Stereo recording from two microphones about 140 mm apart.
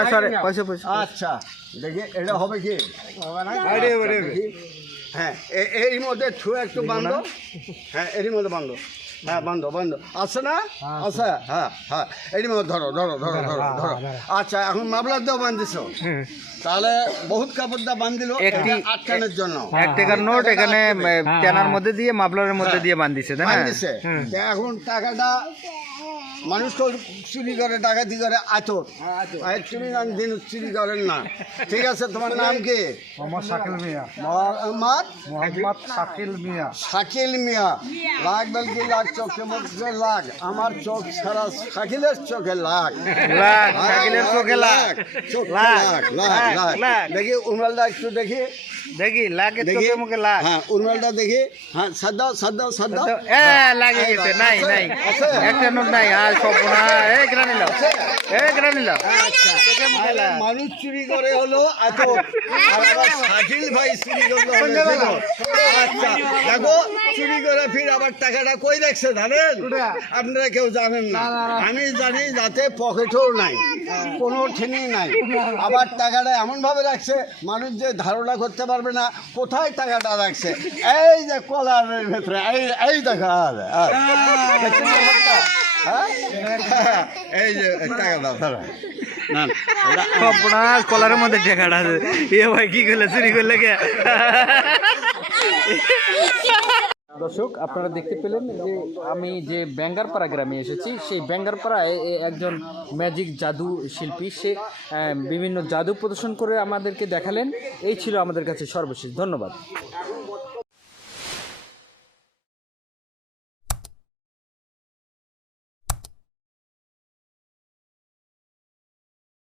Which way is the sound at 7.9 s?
20° left (ahead or behind).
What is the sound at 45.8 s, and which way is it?
Speech, 70° left (ahead or behind).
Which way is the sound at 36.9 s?
35° left (ahead or behind).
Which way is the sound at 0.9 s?
5° right (ahead or behind).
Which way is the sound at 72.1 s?
85° left.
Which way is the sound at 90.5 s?
15° left (ahead or behind).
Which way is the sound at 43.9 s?
15° left (ahead or behind).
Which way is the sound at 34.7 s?
40° left (ahead or behind).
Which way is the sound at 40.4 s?
20° left (ahead or behind).